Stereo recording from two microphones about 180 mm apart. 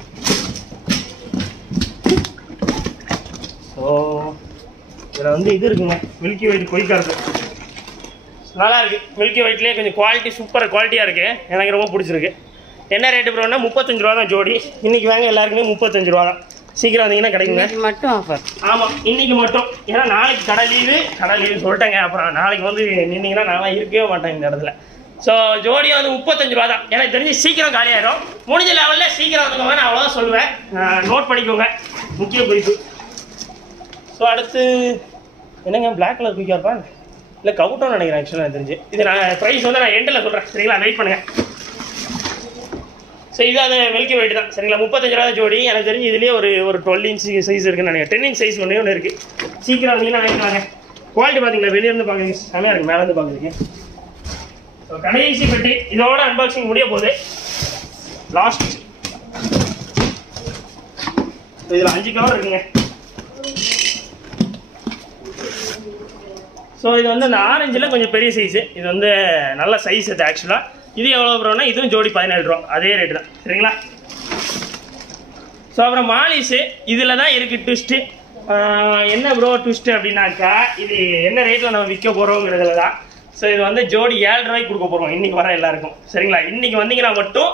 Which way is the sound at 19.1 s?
15° right (ahead or behind).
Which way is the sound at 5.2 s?
Centre (ahead or behind).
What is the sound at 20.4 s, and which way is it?
Speech, 20° left (ahead or behind).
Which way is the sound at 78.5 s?
20° right (ahead or behind).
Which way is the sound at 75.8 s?
15° left (ahead or behind).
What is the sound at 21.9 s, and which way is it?
A man's voice, centre (ahead or behind).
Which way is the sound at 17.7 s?
10° left (ahead or behind).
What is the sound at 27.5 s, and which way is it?
Speech, centre (ahead or behind).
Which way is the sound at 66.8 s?
15° left (ahead or behind).